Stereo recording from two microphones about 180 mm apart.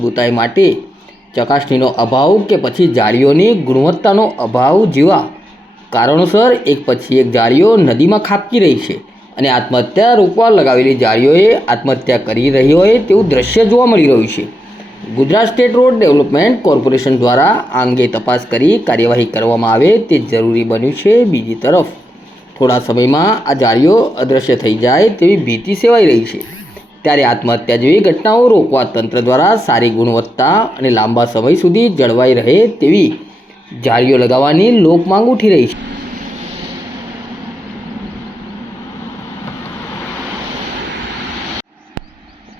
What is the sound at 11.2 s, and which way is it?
Speech, 10° left (ahead or behind).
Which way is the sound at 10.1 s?
20° left (ahead or behind).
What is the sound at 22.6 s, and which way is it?
Speech, 15° left (ahead or behind).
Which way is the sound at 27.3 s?
10° left (ahead or behind).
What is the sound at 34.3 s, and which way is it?
Speech, 10° left (ahead or behind).